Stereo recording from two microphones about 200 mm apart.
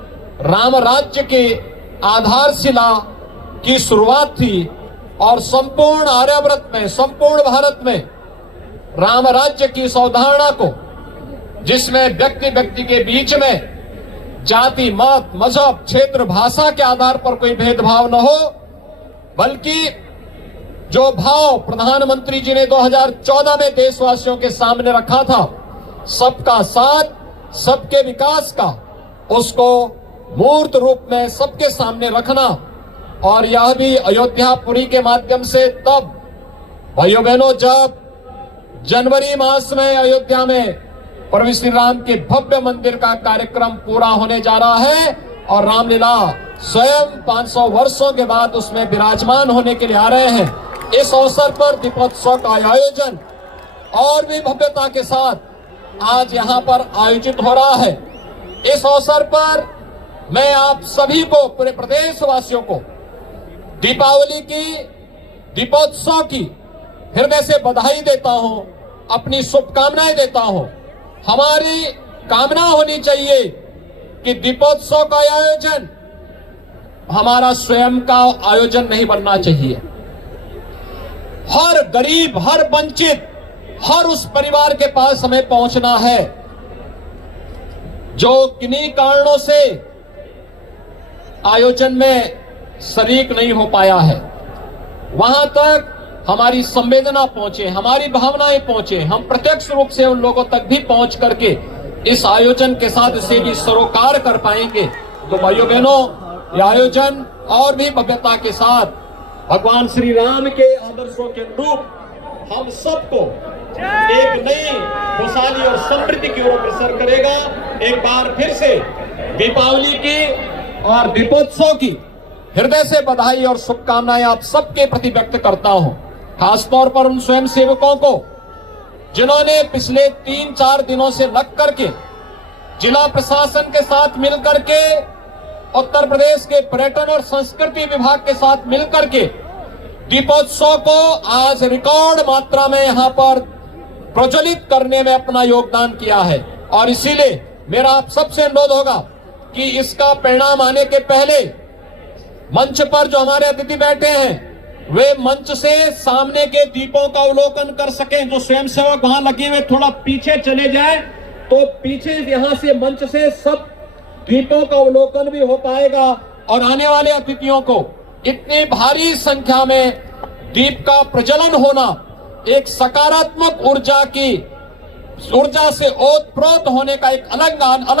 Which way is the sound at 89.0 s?
30° left (ahead or behind).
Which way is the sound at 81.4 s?
25° left (ahead or behind).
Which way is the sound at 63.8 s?
25° left (ahead or behind).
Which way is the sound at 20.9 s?
25° left (ahead or behind).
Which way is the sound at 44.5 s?
25° left (ahead or behind).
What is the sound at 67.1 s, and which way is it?
A man's voice, 25° left (ahead or behind).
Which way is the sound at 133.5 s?
25° left (ahead or behind).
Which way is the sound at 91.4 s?
25° left (ahead or behind).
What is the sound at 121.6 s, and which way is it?
A man's voice, 35° left (ahead or behind).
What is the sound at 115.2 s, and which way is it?
A man's voice, 40° right (ahead or behind).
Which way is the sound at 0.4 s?
25° left (ahead or behind).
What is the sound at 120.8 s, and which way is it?
A man's voice, 65° left (ahead or behind).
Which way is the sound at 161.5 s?
45° left (ahead or behind).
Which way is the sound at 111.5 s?
30° right (ahead or behind).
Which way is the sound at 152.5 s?
25° left (ahead or behind).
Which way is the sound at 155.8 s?
30° left (ahead or behind).